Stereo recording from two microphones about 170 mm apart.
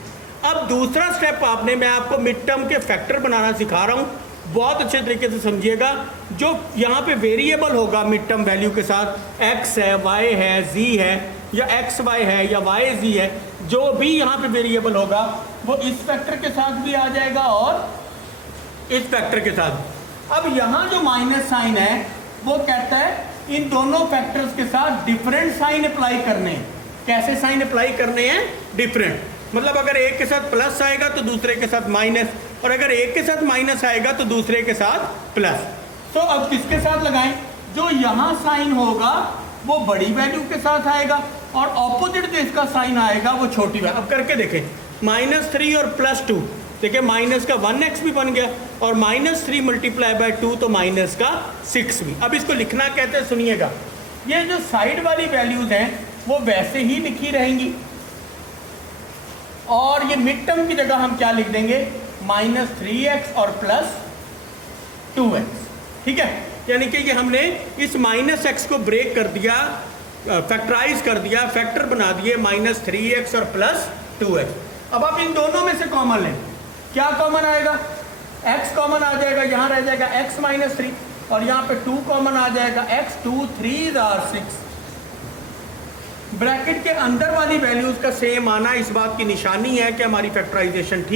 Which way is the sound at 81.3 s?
50° right (ahead or behind).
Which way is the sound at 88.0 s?
60° right (ahead or behind).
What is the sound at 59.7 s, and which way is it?
A woman's voice, 30° right (ahead or behind).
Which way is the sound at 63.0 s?
45° right (ahead or behind).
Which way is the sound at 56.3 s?
35° right (ahead or behind).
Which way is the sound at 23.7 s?
45° right (ahead or behind).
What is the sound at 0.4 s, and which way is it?
A man's voice, 50° right (ahead or behind).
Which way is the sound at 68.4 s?
55° right (ahead or behind).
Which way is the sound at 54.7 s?
45° right (ahead or behind).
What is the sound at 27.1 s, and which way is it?
Speech, 45° right (ahead or behind).